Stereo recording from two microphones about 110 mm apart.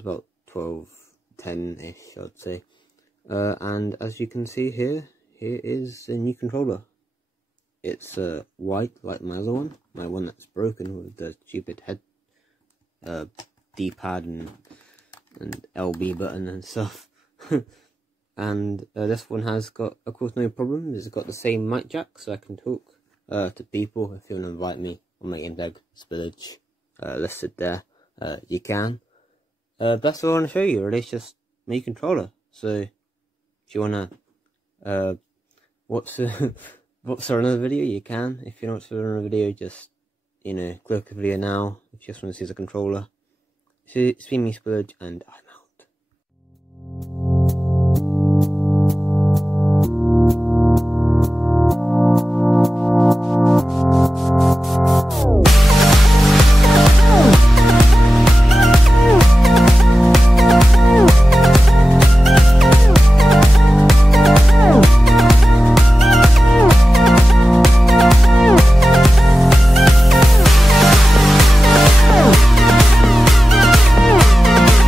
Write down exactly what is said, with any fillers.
about twelve ten ish, I'd say. Uh, and as you can see here, here is a new controller. It's uh, white like my other one, my one that's broken with the stupid head uh, D-pad and, and L B button and stuff. And uh, this one has got, of course, no problem. It's got the same mic jack, so I can talk uh, to people if you want to invite me on my Gamedag Spillage uh, listed there. Uh, you can. Uh, that's all I want to show you, really. It's just my controller. So if you want to uh, watch, watch another video, you can. If you don't watch another video, just, you know, click the video now if you just want to see the controller. So it's been me, Spillage, and I'm out.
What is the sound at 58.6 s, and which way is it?
Music, centre (ahead or behind).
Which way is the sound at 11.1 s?
20° left (ahead or behind).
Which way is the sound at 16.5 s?
Centre (ahead or behind).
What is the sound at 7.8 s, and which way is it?
Speech, 20° left (ahead or behind).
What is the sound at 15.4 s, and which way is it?
Speech, 10° left (ahead or behind).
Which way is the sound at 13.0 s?
Centre (ahead or behind).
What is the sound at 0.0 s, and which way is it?
Speech, 20° left (ahead or behind).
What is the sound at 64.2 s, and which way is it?
Music, centre (ahead or behind).